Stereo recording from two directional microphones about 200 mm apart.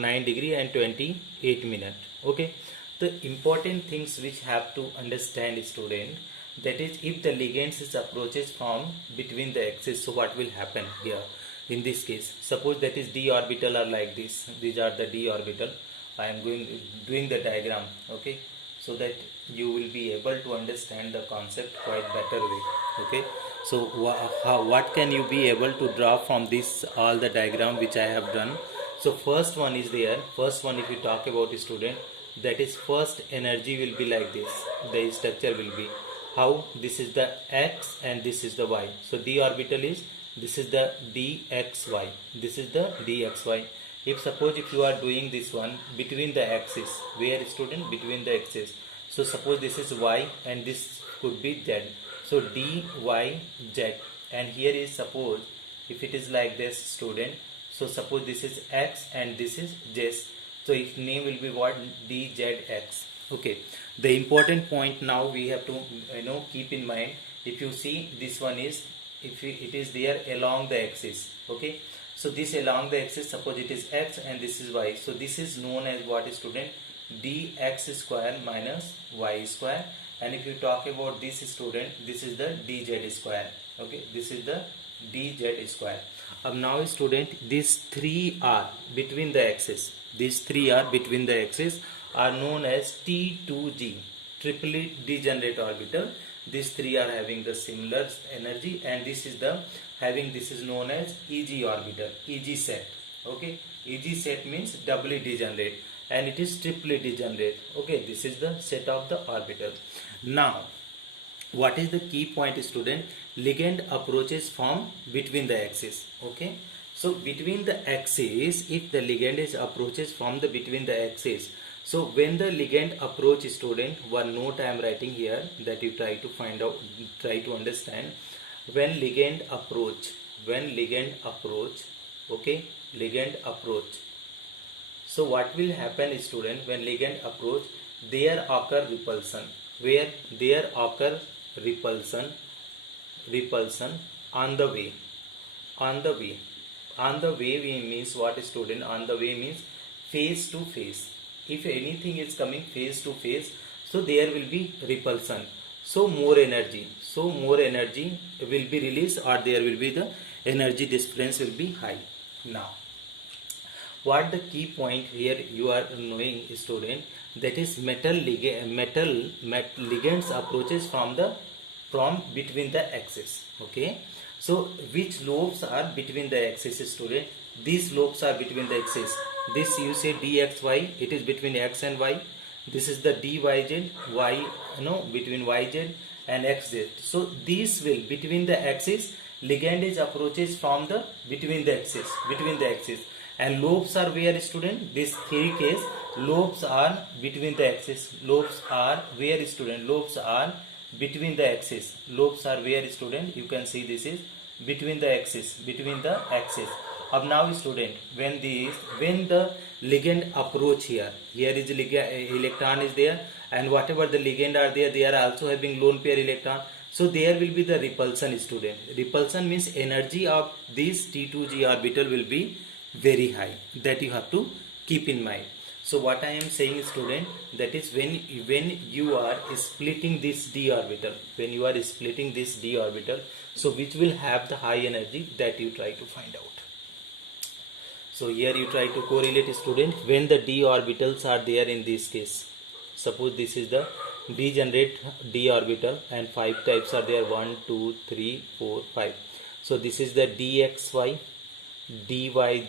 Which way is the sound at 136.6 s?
50° right (ahead or behind).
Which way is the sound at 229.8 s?
45° right (ahead or behind).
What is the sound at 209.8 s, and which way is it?
Speech, 50° right (ahead or behind).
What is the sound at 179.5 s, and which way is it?
Speech, 45° right (ahead or behind).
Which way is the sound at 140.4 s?
45° right (ahead or behind).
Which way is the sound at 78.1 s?
45° right (ahead or behind).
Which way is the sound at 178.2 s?
50° right (ahead or behind).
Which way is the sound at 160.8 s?
50° right (ahead or behind).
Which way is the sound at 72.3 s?
45° right (ahead or behind).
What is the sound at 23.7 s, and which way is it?
Speech, 45° right (ahead or behind).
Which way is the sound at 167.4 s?
45° right (ahead or behind).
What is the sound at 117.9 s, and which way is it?
Speech, 50° right (ahead or behind).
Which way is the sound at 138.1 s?
45° right (ahead or behind).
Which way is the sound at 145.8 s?
45° right (ahead or behind).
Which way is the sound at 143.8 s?
45° right (ahead or behind).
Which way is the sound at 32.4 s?
40° right (ahead or behind).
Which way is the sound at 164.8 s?
45° right (ahead or behind).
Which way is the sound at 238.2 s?
45° right (ahead or behind).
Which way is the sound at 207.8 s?
40° right (ahead or behind).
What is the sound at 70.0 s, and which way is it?
Speech, 45° right (ahead or behind).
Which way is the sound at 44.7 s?
40° right (ahead or behind).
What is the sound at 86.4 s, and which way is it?
Speech, 50° right (ahead or behind).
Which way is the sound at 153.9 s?
45° right (ahead or behind).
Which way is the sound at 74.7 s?
45° right (ahead or behind).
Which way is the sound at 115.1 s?
50° right (ahead or behind).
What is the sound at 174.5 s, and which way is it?
Speech, 45° right (ahead or behind).